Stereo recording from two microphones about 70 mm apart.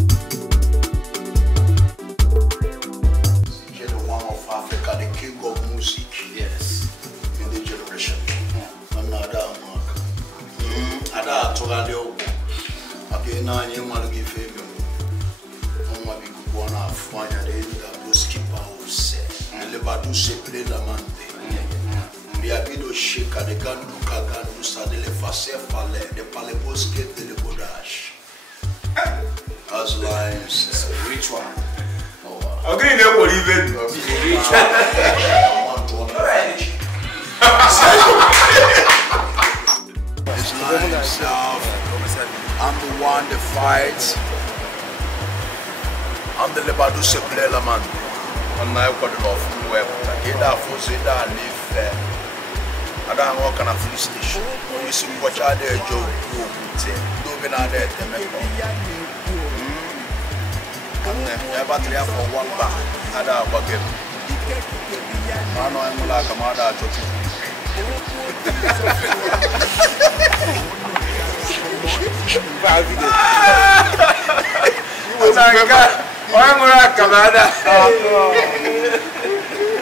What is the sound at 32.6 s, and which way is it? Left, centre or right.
Speech, centre.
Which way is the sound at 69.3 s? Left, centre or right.
Left.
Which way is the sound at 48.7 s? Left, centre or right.
Centre.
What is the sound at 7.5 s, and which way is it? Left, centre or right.
Music, centre.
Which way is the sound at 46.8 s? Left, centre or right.
Centre.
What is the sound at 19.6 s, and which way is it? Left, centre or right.
Music, centre.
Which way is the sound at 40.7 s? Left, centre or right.
Centre.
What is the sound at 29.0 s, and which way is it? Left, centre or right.
Bow-wow, centre.